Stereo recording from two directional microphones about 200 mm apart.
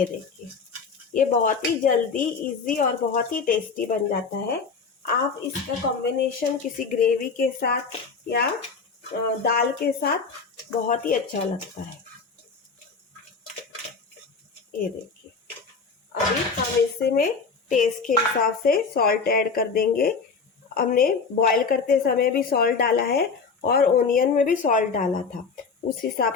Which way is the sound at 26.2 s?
45° left (ahead or behind).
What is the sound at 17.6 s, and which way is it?
A woman's voice, 40° left (ahead or behind).